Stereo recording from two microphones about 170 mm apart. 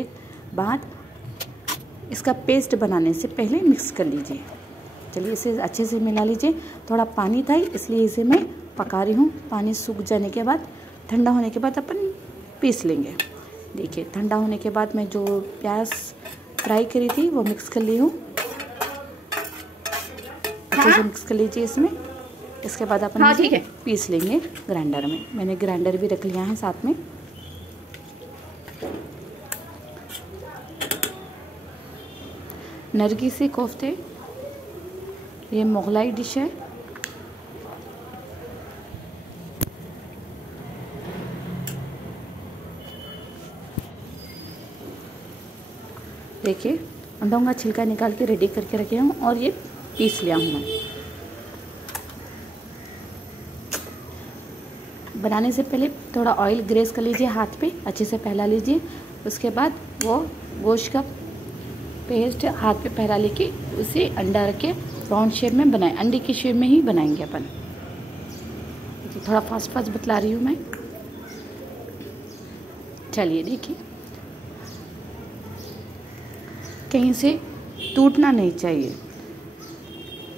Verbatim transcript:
बाद इसका पेस्ट बनाने से पहले मिक्स कर लीजिए। चलिए इसे अच्छे से मिला लीजिए। थोड़ा पानी था इसलिए इसे मैं पका रही हूँ। पानी सूख जाने के बाद, ठंडा होने के बाद अपन पीस लेंगे। देखिए ठंडा होने के बाद मैं जो प्याज फ्राई करी थी वो मिक्स कर ली हूँ। अच्छे से मिक्स कर लीजिए इसमें। इसके बाद अपन हाँ, इसे पीस लेंगे ग्राइंडर में। मैंने ग्राइंडर भी रख लिया है साथ में। नरगिसी कोफ्ते ये मुगलाई डिश है। देखिए अंडों का छिलका निकाल के रेडी करके रखे हूँ और ये पीस लिया हूँ मैं। बनाने से पहले थोड़ा ऑयल ग्रेस कर लीजिए, हाथ पे अच्छे से फैला लीजिए। उसके बाद वो गोश्त का पेस्ट हाथ पे फैला लेके उसे अंडा रख के राउंड शेप में बनाए, अंडे की शेप में ही बनाएंगे अपन। थोड़ा फास्ट फास्ट बतला रही हूँ मैं। चलिए देखिए कहीं से टूटना नहीं चाहिए।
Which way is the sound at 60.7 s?
10° left (ahead or behind).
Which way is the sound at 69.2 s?
5° left (ahead or behind).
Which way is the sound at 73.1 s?
5° left (ahead or behind).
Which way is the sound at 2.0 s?
10° left (ahead or behind).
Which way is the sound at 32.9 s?
Centre (ahead or behind).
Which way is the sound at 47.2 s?
10° left (ahead or behind).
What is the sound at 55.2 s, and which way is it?
A woman's voice, 10° left (ahead or behind).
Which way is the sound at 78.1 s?
5° left (ahead or behind).